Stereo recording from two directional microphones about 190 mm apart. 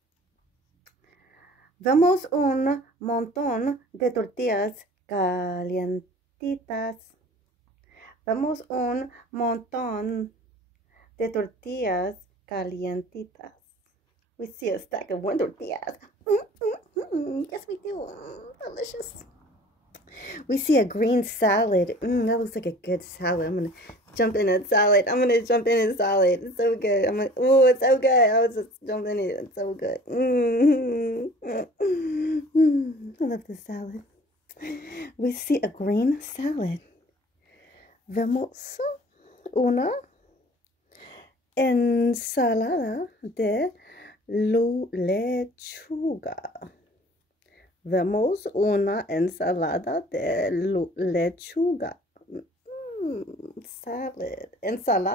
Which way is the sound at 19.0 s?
60° left (ahead or behind).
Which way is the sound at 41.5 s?
65° left (ahead or behind).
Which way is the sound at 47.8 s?
50° left (ahead or behind).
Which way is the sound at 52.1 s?
50° left (ahead or behind).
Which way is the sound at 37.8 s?
45° left (ahead or behind).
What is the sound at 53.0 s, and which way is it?
Speech, 40° left (ahead or behind).